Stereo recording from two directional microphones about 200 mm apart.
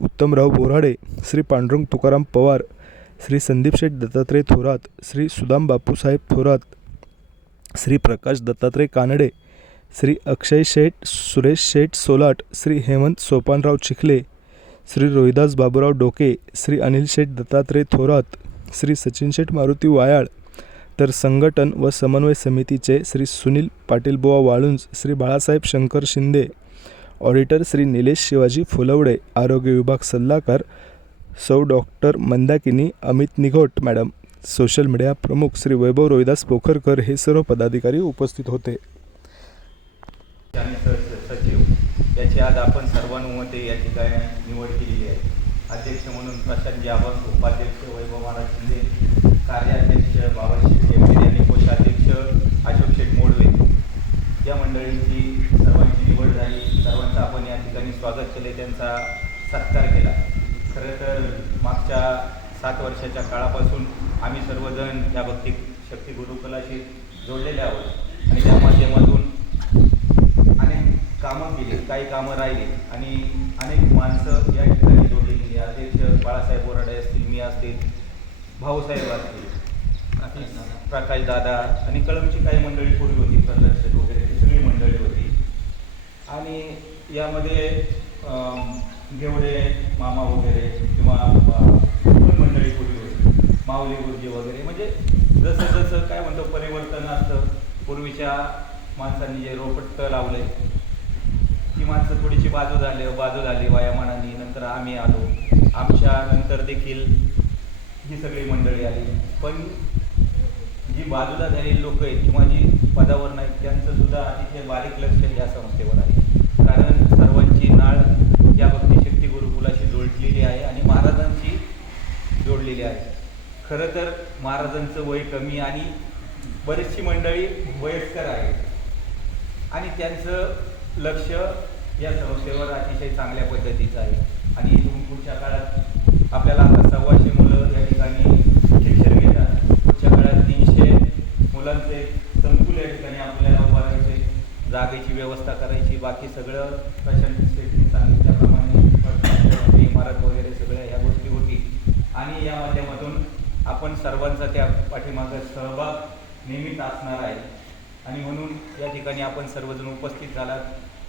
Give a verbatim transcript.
उत्तमराव बोराडे, श्री पांडुरंग तुकाराम पवार, श्री संदीप शेठ दत्तात्रय थोरात, श्री सुदाम बापूसाहेब थोरात, श्री प्रकाश दत्तात्रय कानडे, श्री अक्षय शेठ सुरेश शेठ सोलाट, श्री हेमंत सोपानराव चिखले, श्री रोहिदास बाबूराव डोके, श्री अनिल शेठ दत्तात्रय थोरात, श्री सचिन शेठ मारुती वायाळ, तर संघटन व समन्वय समितीचे श्री सुनील पाटील बुवा वाळुंज, श्री बाळासाहेब शंकर शिंदे, ऑडिटर श्री निलेश शिवाजी फुलवडे, आरोग्य विभाग सल्लागार सौ doctor Mandakini Amit Nighot madam, social media प्रमुख श्री वैभव रोहिदास पोखरकर हे सर्व पदाधिकारी उपस्थित होते. सचिव याची आज आपण सर्वानुमते या ठिकाणी निवड केलेली आहे. अध्यक्ष म्हणून प्रशांत जावं, उपाध्यक्ष वैभव महाराज शिंदे, कार्याध्यक्ष बाबाशेठ शेळके आणि कोषाध्यक्ष अशोक शेठ मोडवे या मंडळींची सर्वांची निवड झाली. सर्वांचं आपण या ठिकाणी स्वागत केले, त्यांचा सत्कार केला. खरं तर मागच्या सात वर्षाच्या काळापासून आम्ही सर्वजण या भक्ती शक्ती गुरुकुलाशी जोडलेले आहोत आणि त्या माध्यमातून अनेक कामं केली, काही कामं राहिली आणि अनेक माणसं या ठिकाणी जोडली गेली. अध्यक्ष बाळासाहेब बोराडे असतील, मी असतील, भाऊसाहेब असतील, प्रकाश दादा आणि कळमची काही मंडळी पूर्वी होती, प्रदर्शक वगैरे ती सगळी मंडळी होती. आणि यामध्ये गेवडे मामा वगैरे किंवा मंडळी पूर्वी होती, माऊली गुरुजी वगैरे, म्हणजे जसं जसं काय म्हणतो परिवर्तन असतं. पूर्वीच्या माणसांनी जे रोपटं लावले ती माणसं थोडीशी बाजू झाली बाजू झाली वयामानाने. नंतर आम्ही आलो, आमच्या नंतर देखील ही सगळी मंडळी आली. पण जी बाजूला झालेली लोक आहेत किंवा जी पदावर नाहीत त्यांचंसुद्धा अतिशय बारीक लक्ष या संस्थेवर आहे. कारण सर्वांची नाळ या भक्ती शक्ती गुरुकुलाशी जोडलेली आहे आणि महाराजांची जोडलेली आहे. खरं तर महाराजांचं वय कमी आणि बरीचशी मंडळी वयस्कर आहेत आणि त्यांचं लक्ष या संस्थेवर अतिशय चांगल्या पद्धतीचं आहे. आणि इथून पुढच्या काळात आपल्याला आता सव्वाशे मुलं या ठिकाणी शिक्षण घेतात. पुढच्या काळात तीनशे मुलांचे संकुल या ठिकाणी आपल्याला उभारायचे, जागेची व्यवस्था करायची. बाकी सगळं प्रशांत शेठनी सांगितल्याप्रमाणे इमारत वगैरे सगळ्या ह्या गोष्टी होती. आणि या माध्यमातून आपण सर्वांचा त्या पाठीमागे सहभाग नेहमीच असणार आहे. आणि म्हणून या ठिकाणी आपण सर्वजण उपस्थित झालात.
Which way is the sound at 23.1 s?
35° right (ahead or behind).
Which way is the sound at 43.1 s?
10° left (ahead or behind).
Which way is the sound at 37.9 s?
20° right (ahead or behind).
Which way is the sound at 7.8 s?
40° right (ahead or behind).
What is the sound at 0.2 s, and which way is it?
Speech, 45° right (ahead or behind).